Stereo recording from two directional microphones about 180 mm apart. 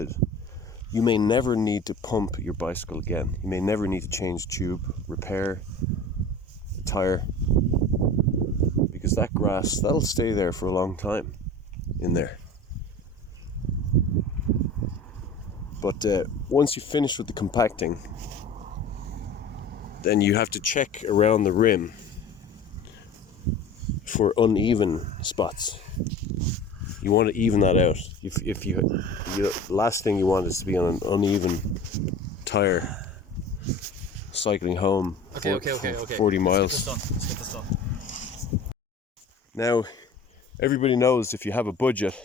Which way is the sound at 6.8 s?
20° left (ahead or behind).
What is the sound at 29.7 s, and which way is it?
Speech, 15° left (ahead or behind).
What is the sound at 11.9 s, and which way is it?
Speech, 65° left (ahead or behind).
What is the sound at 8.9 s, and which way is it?
Speech, 15° left (ahead or behind).